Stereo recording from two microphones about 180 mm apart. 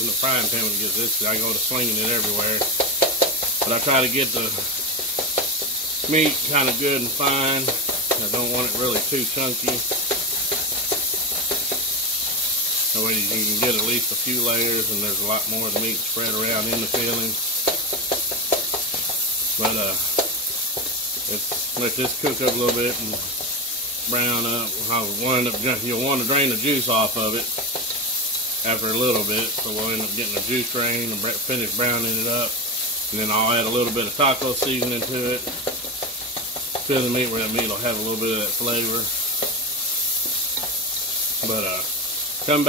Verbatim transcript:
in the frying pan when it gets this, I go to slinging it everywhere. But I try to get the meat kind of good and fine. I don't want it really too chunky. That way you can get at least a few layers and there's a lot more of the meat spread around in the filling. But uh, it's, let this cook up a little bit and brown up. I'll wind up, you'll want to drain the juice off of it after a little bit. So we'll end up getting the juice drained and finish browning it up. And then I'll add a little bit of taco seasoning to it. Fill the meat where that meat will have a little bit of that flavor. But uh, come back.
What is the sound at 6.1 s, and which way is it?
Speech, 40° right (ahead or behind).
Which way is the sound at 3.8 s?
35° right (ahead or behind).